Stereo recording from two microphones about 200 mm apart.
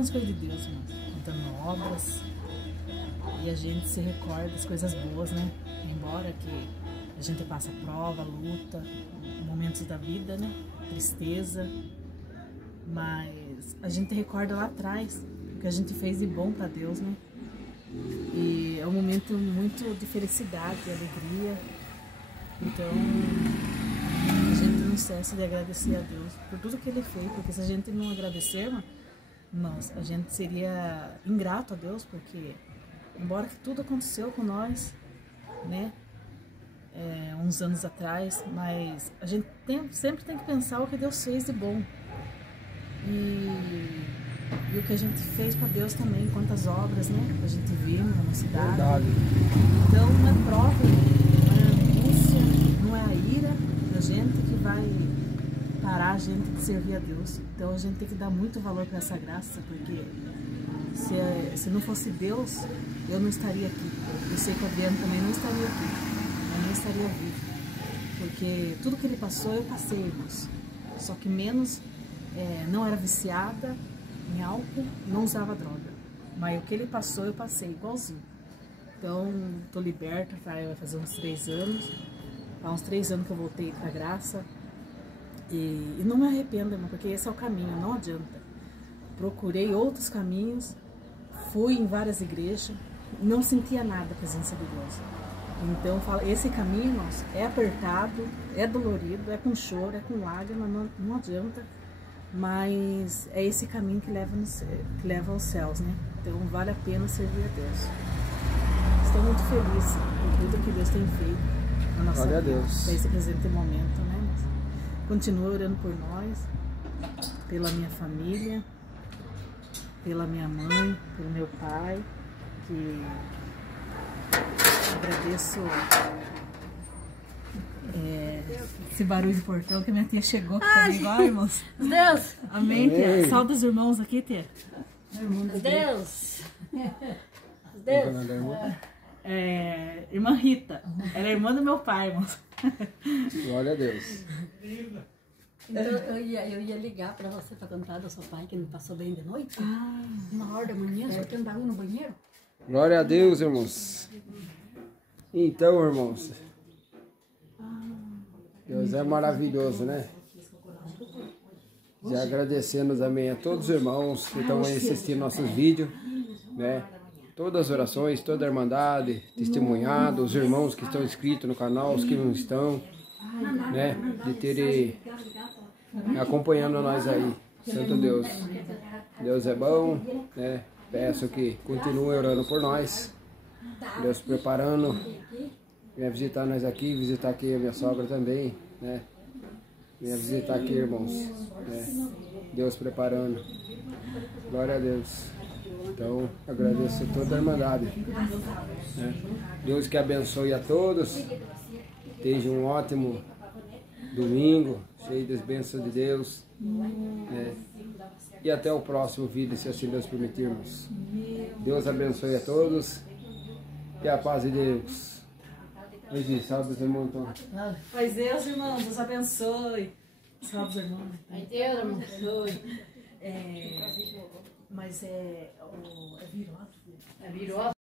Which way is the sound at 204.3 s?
10° right (ahead or behind).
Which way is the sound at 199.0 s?
10° right (ahead or behind).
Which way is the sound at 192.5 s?
15° right (ahead or behind).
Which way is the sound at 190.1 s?
15° right (ahead or behind).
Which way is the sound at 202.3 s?
10° right (ahead or behind).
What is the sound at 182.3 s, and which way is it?
Speech, 15° right (ahead or behind).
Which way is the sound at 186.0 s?
15° right (ahead or behind).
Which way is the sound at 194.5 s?
10° right (ahead or behind).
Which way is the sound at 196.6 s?
15° right (ahead or behind).